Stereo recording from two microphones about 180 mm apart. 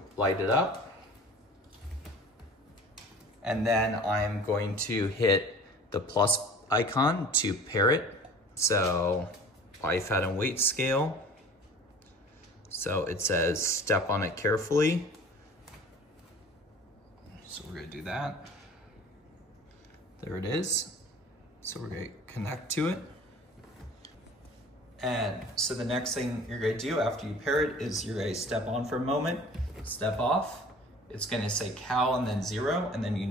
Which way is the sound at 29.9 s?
10° left (ahead or behind).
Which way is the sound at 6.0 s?
30° left (ahead or behind).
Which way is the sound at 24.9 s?
Centre (ahead or behind).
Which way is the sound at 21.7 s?
15° left (ahead or behind).